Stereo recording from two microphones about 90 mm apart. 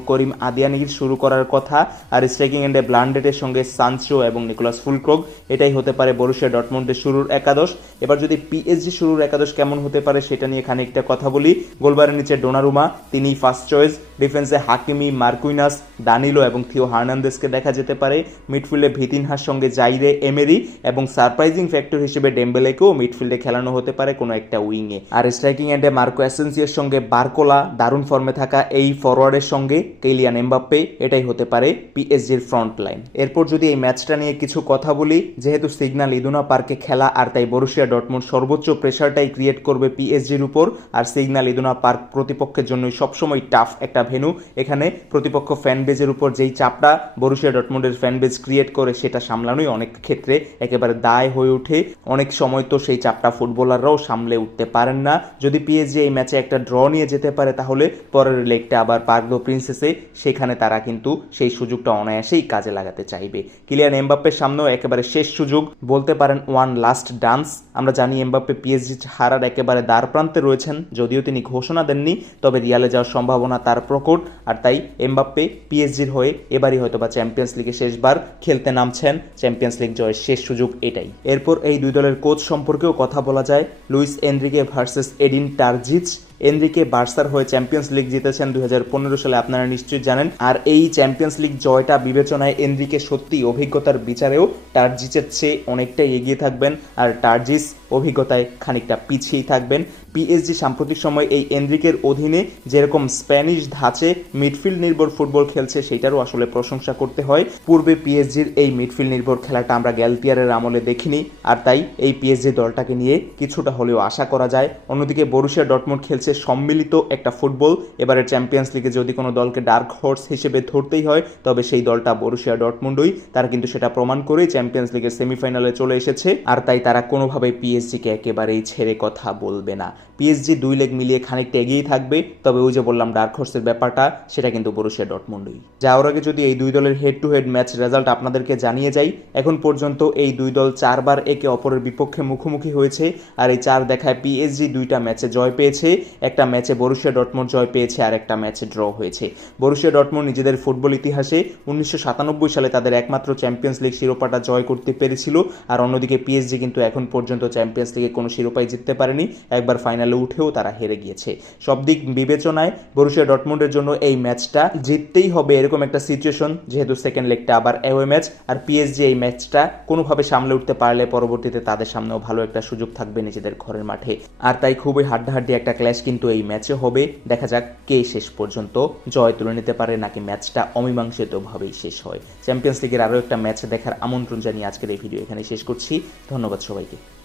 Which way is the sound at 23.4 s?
30° left (ahead or behind).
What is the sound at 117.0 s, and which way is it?
Speech, 35° left (ahead or behind).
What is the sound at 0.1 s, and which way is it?
Speech, 35° left (ahead or behind).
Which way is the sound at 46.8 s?
30° left (ahead or behind).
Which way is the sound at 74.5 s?
35° left (ahead or behind).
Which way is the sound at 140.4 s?
35° left (ahead or behind).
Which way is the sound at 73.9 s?
20° left (ahead or behind).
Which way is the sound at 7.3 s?
35° left (ahead or behind).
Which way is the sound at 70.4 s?
30° left (ahead or behind).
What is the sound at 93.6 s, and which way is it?
Speech, 40° left (ahead or behind).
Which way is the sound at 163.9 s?
35° left (ahead or behind).